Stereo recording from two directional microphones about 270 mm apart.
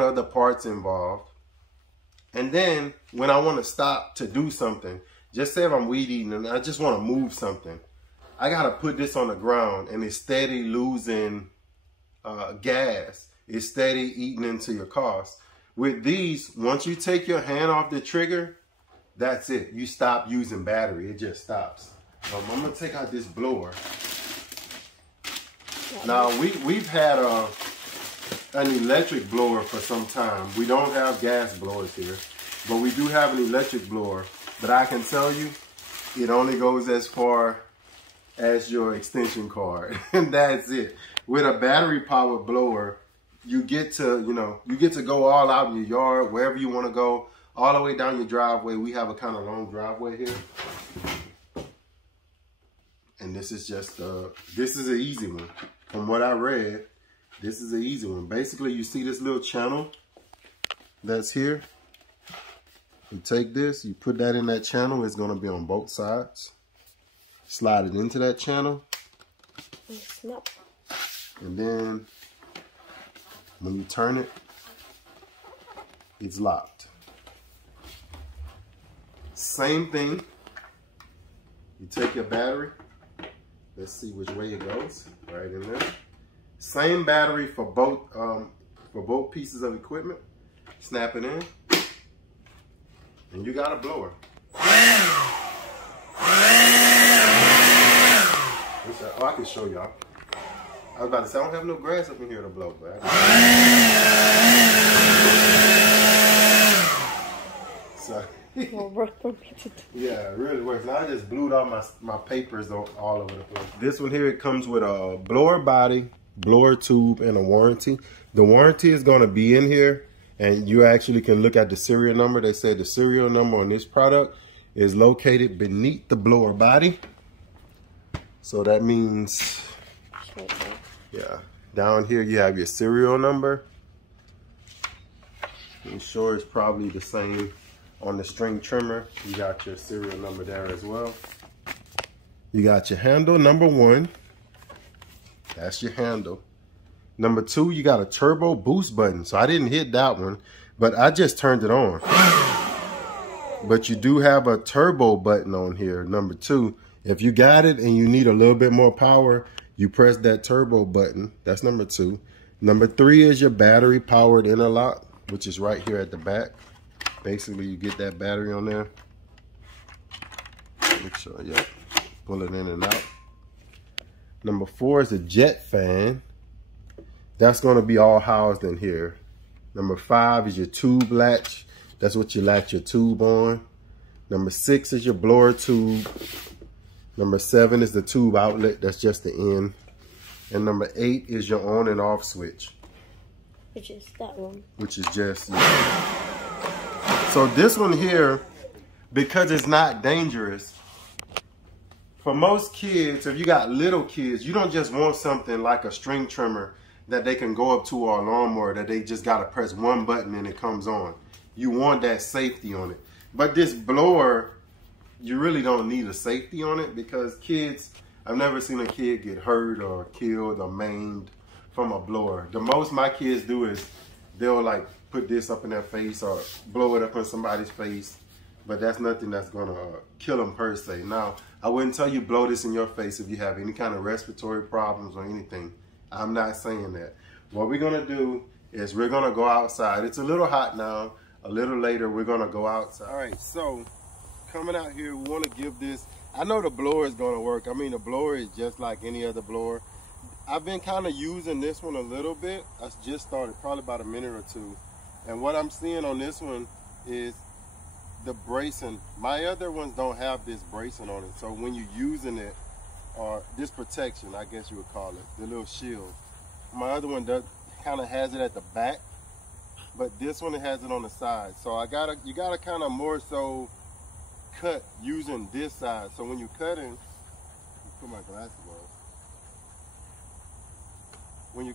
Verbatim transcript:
other parts involved. And then when I want to stop to do something, just say if I'm weed eating and I just want to move something, I got to put this on the ground and it's steady losing uh, gas. It's steady eating into your cars. With these, once you take your hand off the trigger, that's it. You stop using battery. It just stops. Um, I'm going to take out this blower. Now, we, we've had a, an electric blower for some time. We don't have gas blowers here, but we do have an electric blower. But I can tell you, it only goes as far as your extension cord, and that's it. With a battery-powered blower, you get to, you know, you get to go all out in your yard, wherever you want to go, all the way down your driveway. We have a kind of long driveway here. And this is just, uh, this is an easy one. From what I read, this is an easy one. Basically, you see this little channel that's here? You take this, you put that in that channel. It's going to be on both sides. Slide it into that channel. Snap. And then when you turn it, it's locked. Same thing. You take your battery. Let's see which way it goes. Right in there. Same battery for both um, for both pieces of equipment. Snap it in, and you got a blower. Oh, I can show y'all. I was about to say I don't have no grass up in here to blow, but I so yeah, it really works. Now I just glued all my my papers all over the place. This one here, it comes with a blower body, blower tube, and a warranty. The warranty is going to be in here, and you actually can look at the serial number. They said the serial number on this product is located beneath the blower body. So that means, yeah, down here you have your serial number. I'm sure it's probably the same on the string trimmer. You got your serial number there as well. You got your handle, number one. That's your handle. Number two, you got a turbo boost button. So I didn't hit that one, but I just turned it on. But you do have a turbo button on here, number two. If you got it and you need a little bit more power, you press that turbo button. That's number two. Number three is your battery powered interlock, which is right here at the back. Basically, you get that battery on there. Make sure, yeah, pull it in and out. Number four is a jet fan. That's going to be all housed in here. Number five is your tube latch. That's what you latch your tube on. Number six is your blower tube. Number seven is the tube outlet. That's just the end. And number eight is your on and off switch. Which is that one. Which is just, yeah. So this one here, because it's not dangerous, for most kids, if you got little kids, you don't just want something like a string trimmer that they can go up to, or a lawnmower that they just got to press one button and it comes on. You want that safety on it. But this blower, you really don't need a safety on it, because kids, I've never seen a kid get hurt or killed or maimed from a blower. The most my kids do is they'll like put this up in their face or blow it up in somebody's face, but that's nothing that's gonna uh, kill them per se. Now, I wouldn't tell you blow this in your face if you have any kind of respiratory problems or anything. I'm not saying that. What we're gonna do is we're gonna go outside. It's a little hot now. A little later, we're gonna go outside. All right, so coming out here, we want to give this, I know the blower is going to work. I mean, the blower is just like any other blower. I've been kind of using this one a little bit. I just started probably about a minute or two. And what I'm seeing on this one is the bracing. My other ones don't have this bracing on it. So when you're using it, or this protection, I guess you would call it, the little shield. My other one does kind of has it at the back, but this one has it on the side. So I gotta, you gotta kind of more so cut using this side. So when you're cutting, put my glasses on. When you're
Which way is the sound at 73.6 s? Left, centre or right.
Centre.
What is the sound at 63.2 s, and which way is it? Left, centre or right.
Speech, centre.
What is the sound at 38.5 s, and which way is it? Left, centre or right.
Speech, centre.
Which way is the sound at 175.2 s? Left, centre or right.
Right.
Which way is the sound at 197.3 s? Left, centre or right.
Centre.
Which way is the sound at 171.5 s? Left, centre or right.
Centre.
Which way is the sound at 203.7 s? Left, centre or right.
Centre.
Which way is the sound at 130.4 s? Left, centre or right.
Left.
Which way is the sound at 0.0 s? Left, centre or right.
Centre.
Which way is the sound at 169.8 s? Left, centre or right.
Centre.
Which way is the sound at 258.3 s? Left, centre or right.
Centre.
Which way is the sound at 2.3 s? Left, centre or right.
Centre.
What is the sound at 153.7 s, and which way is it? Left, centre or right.
Speech, centre.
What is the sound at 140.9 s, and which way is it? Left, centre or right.
Walk, centre.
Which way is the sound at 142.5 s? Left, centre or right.
Right.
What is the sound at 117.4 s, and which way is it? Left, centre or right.
Speech, right.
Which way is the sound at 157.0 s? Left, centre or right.
Right.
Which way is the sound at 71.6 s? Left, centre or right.
Centre.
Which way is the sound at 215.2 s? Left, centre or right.
Centre.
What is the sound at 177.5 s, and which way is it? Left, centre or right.
Speech, centre.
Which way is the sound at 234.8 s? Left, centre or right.
Centre.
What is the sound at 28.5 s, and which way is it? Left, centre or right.
Speech, centre.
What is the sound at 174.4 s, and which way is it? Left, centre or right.
Speech, centre.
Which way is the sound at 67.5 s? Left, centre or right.
Left.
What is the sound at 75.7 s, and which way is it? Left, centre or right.
Bird, centre.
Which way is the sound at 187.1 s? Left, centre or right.
Right.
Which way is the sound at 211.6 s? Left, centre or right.
Centre.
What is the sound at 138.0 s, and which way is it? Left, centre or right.
Speech, centre.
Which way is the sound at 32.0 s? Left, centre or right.
Centre.